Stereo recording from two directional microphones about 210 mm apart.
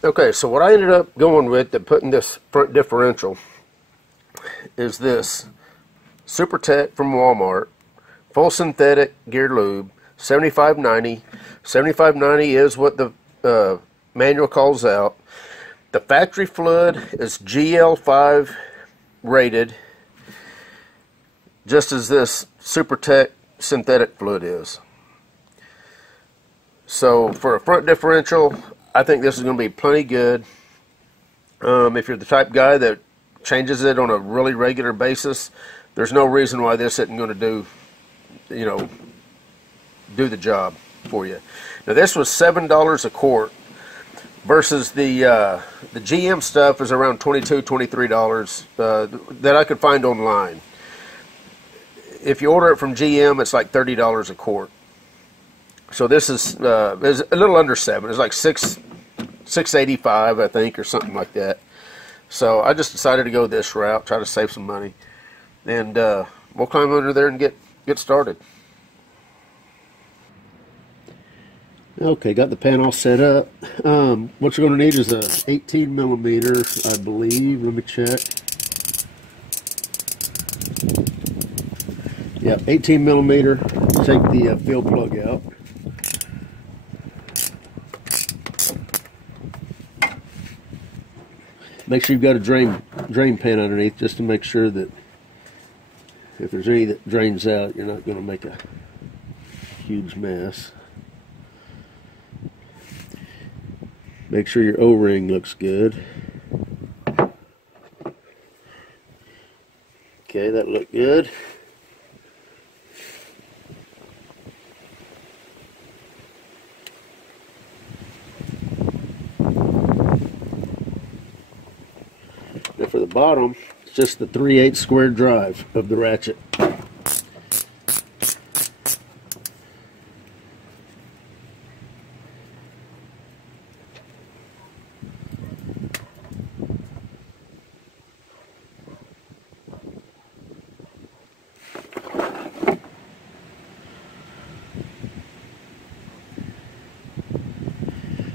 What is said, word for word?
Okay, so what I ended up going with that putting this front differential is this SuperTech from Walmart, full synthetic gear lube, seventy-five ninety. seventy-five ninety is what the uh, manual calls out. The factory fluid is G L five rated, just as this SuperTech synthetic fluid is. So for a front differential, I think this is going to be plenty good. Um, if you're the type guy that changes it on a really regular basis, there's no reason why this isn't going to do, you know, do the job for you. Now this was seven dollars a quart versus the uh, the G M stuff is around twenty-two, twenty-three dollars uh, that I could find online. If you order it from G M, it's like thirty dollars a quart. So this is, uh, is a little under seven. It's like six, six eighty-five, I think, or something like that. So I just decided to go this route, try to save some money, and uh, we'll climb under there and get get started. Okay, got the pan all set up. Um, what you're going to need is a eighteen millimeter, I believe. Let me check. Yep, eighteen millimeter. Take the uh, field plug out. Make sure you've got a drain drain pan underneath, just to make sure that if there's any that drains out, you're not going to make a huge mess. Make sure your O-ring looks good. Okay, that looked good. Now for the bottom, it's just the three eighths square drive of the ratchet.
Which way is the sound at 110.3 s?
40° left (ahead or behind).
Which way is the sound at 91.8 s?
35° left (ahead or behind).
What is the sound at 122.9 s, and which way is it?
Speech, 40° left (ahead or behind).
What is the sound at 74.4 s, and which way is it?
Speech, 35° left (ahead or behind).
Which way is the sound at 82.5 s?
45° left (ahead or behind).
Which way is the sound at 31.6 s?
Centre (ahead or behind).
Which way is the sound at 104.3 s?
40° left (ahead or behind).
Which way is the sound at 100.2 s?
40° left (ahead or behind).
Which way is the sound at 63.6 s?
Centre (ahead or behind).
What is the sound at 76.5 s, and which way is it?
Speech, 40° left (ahead or behind).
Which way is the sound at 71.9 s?
45° left (ahead or behind).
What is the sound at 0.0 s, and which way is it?
Speech, centre (ahead or behind).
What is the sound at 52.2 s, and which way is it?
Speech, centre (ahead or behind).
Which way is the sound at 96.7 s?
35° left (ahead or behind).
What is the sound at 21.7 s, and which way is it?
Speech, centre (ahead or behind).